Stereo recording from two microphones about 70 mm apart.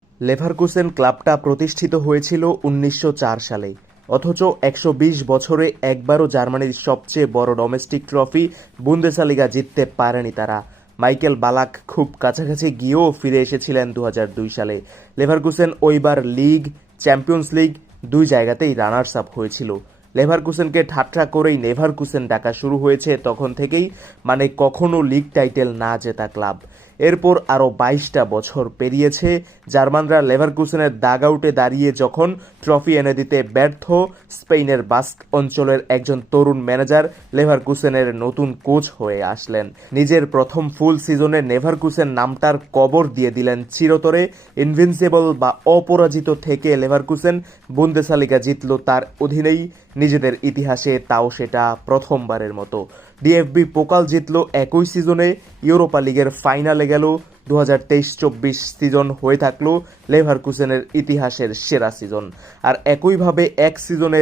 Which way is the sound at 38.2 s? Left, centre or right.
Right.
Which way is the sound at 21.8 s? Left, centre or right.
Right.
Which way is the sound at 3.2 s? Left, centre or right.
Right.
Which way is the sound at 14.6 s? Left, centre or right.
Right.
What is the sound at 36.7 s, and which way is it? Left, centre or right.
Speech, right.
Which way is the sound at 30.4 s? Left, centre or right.
Right.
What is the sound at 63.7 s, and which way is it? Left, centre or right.
Speech, right.